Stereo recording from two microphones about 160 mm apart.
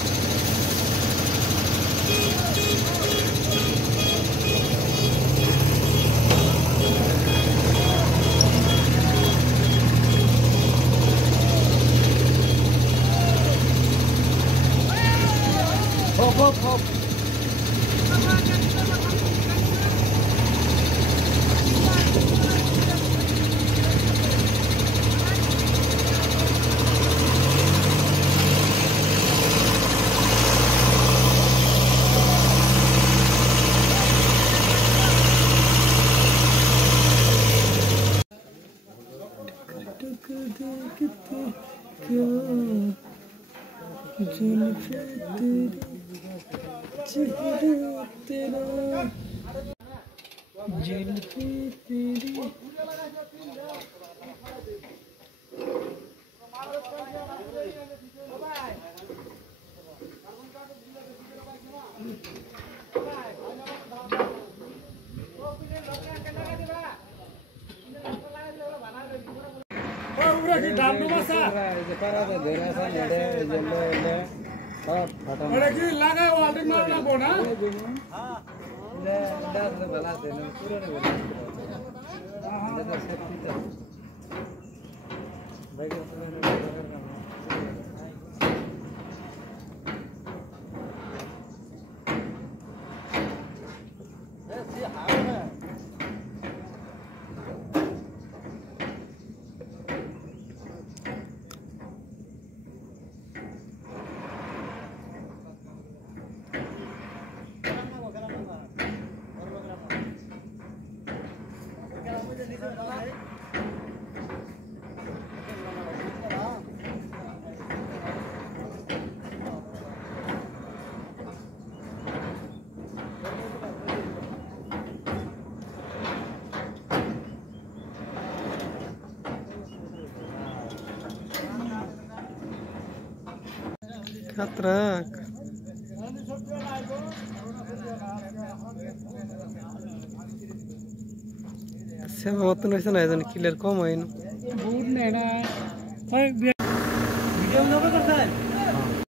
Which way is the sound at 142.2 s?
5° left (ahead or behind).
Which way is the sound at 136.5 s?
Centre (ahead or behind).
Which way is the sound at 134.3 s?
5° left (ahead or behind).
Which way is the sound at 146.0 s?
75° right (ahead or behind).